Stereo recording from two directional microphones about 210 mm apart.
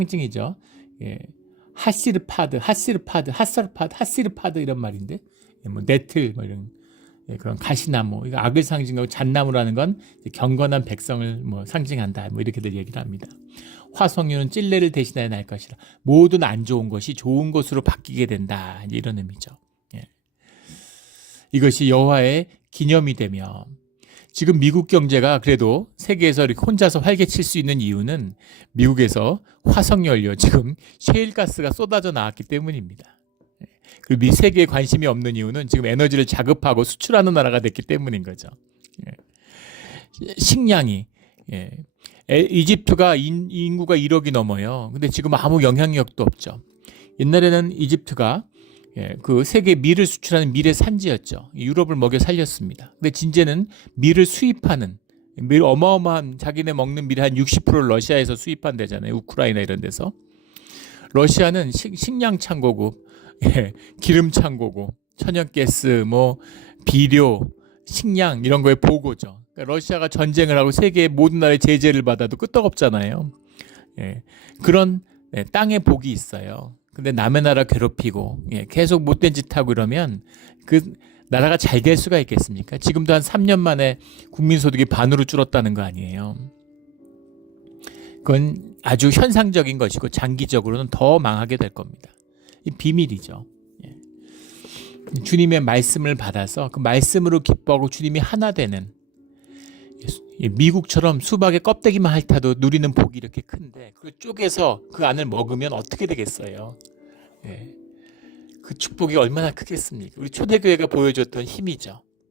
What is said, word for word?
특징이죠. 예. 핫시르파드, 핫시르파드, 핫서파드, 핫시르파드 이런 말인데, 예, 뭐 네틀 뭐 이런 예, 그런 가시나무, 이거 악을 상징하고 잣나무라는 건 경건한 백성을 뭐 상징한다, 뭐 이렇게들 얘기를 합니다. 화석류는 찔레를 대신하여 날 것이라. 모든 안 좋은 것이 좋은 것으로 바뀌게 된다, 이런 의미죠. 예. 이것이 여호와의 기념이 되며, 지금 미국 경제가 그래도 세계에서 이렇게 혼자서 활개칠 수 있는 이유는 미국에서 화석연료, 지금 셰일가스가 쏟아져 나왔기 때문입니다. 그리고 미 세계에 관심이 없는 이유는 지금 에너지를 자급하고 수출하는 나라가 됐기 때문인 거죠. 식량이, 예. 이집트가 인구가 일억이 넘어요. 근데 지금 아무 영향력도 없죠. 옛날에는 이집트가 예, 그 세계 밀을 수출하는 밀의 산지였죠. 유럽을 먹여 살렸습니다. 근데 진제는 밀을 수입하는, 밀 어마어마한, 자기네 먹는 밀의 한 육십 퍼센트를 러시아에서 수입한대잖아요. 우크라이나 이런 데서. 러시아는 식, 식량 창고고, 예, 기름 창고고, 천연가스, 뭐 비료, 식량 이런 거에 보고죠. 그러니까 러시아가 전쟁을 하고 세계의 모든 나라의 제재를 받아도 끄떡없잖아요. 예, 그런 예, 땅에 복이 있어요. 근데 남의 나라 괴롭히고, 예, 계속 못된 짓 하고 이러면 그 나라가 잘 될 수가 있겠습니까? 지금도 한 삼 년 만에 국민소득이 반으로 줄었다는 거 아니에요. 그건 아주 현상적인 것이고 장기적으로는 더 망하게 될 겁니다. 이 비밀이죠. 예. 주님의 말씀을 받아서 그 말씀으로 기뻐하고 주님이 하나 되는, 예, 미국처럼 수박의 껍데기만 핥아도 누리는 복이 이렇게 큰데 그걸 쪼개서 그 안을 먹으면 어떻게 되겠어요? 예. 그 축복이 얼마나 크겠습니까? 우리 초대교회가 보여줬던 힘이죠.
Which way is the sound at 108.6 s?
35° right (ahead or behind).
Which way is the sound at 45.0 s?
40° right (ahead or behind).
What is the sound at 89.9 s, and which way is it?
Speech, 40° right (ahead or behind).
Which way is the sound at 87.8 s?
35° right (ahead or behind).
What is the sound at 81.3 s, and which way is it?
Speech, 40° right (ahead or behind).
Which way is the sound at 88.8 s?
45° right (ahead or behind).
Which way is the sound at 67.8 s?
40° right (ahead or behind).